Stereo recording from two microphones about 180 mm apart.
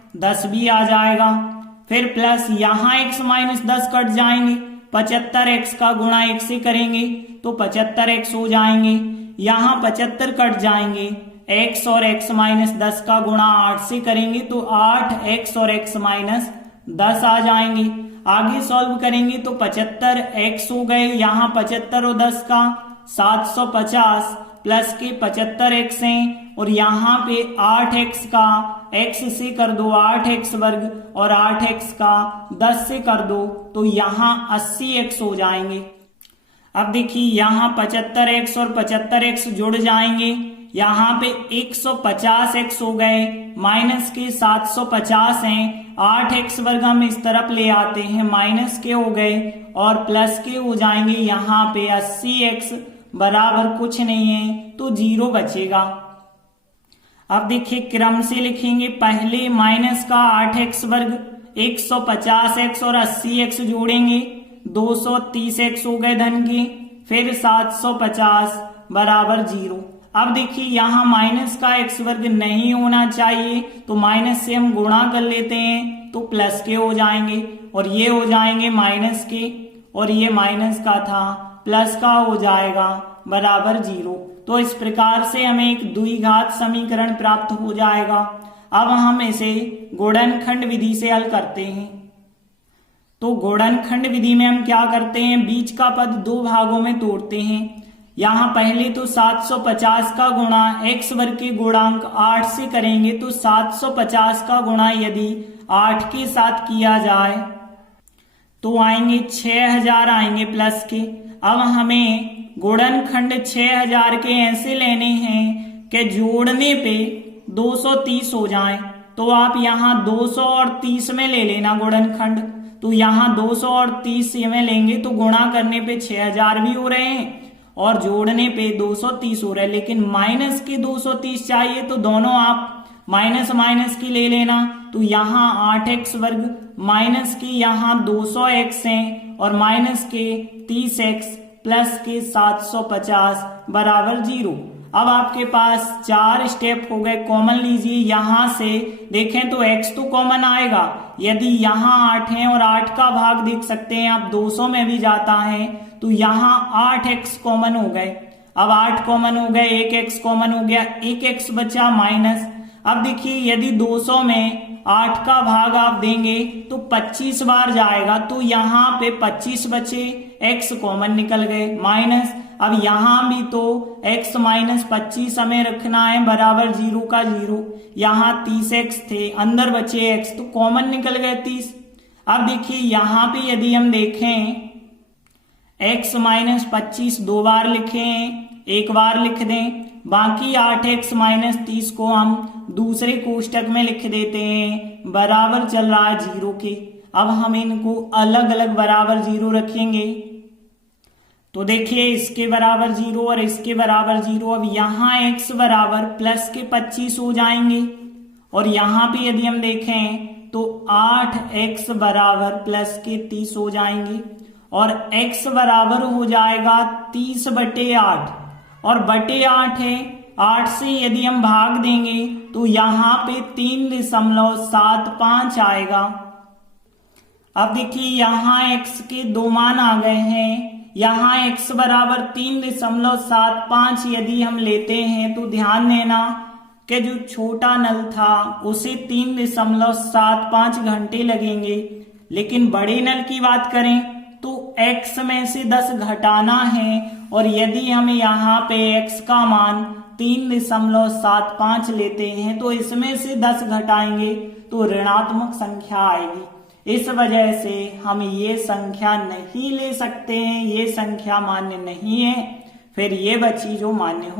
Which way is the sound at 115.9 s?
30° left (ahead or behind).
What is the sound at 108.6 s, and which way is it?
Speech, 30° left (ahead or behind).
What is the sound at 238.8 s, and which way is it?
A woman's voice, 25° left (ahead or behind).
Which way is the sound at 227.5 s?
25° left (ahead or behind).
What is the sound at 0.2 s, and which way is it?
A woman's voice, 25° left (ahead or behind).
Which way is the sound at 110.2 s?
30° left (ahead or behind).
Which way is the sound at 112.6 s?
30° left (ahead or behind).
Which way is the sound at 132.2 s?
30° left (ahead or behind).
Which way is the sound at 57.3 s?
30° left (ahead or behind).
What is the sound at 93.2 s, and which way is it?
Speech, 30° left (ahead or behind).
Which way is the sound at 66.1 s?
25° left (ahead or behind).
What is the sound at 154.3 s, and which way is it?
Speech, 25° left (ahead or behind).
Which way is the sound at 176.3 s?
25° left (ahead or behind).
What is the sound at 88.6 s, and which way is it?
Speech, 30° left (ahead or behind).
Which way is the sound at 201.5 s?
30° left (ahead or behind).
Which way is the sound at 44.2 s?
25° left (ahead or behind).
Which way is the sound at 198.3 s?
25° left (ahead or behind).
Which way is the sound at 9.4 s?
30° left (ahead or behind).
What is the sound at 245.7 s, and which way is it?
Speech, 25° left (ahead or behind).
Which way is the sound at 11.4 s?
30° left (ahead or behind).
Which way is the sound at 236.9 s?
30° left (ahead or behind).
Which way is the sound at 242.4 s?
30° left (ahead or behind).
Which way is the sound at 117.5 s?
30° left (ahead or behind).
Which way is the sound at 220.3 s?
30° left (ahead or behind).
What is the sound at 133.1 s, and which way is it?
Speech, 30° left (ahead or behind).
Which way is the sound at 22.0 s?
30° left (ahead or behind).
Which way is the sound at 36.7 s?
30° left (ahead or behind).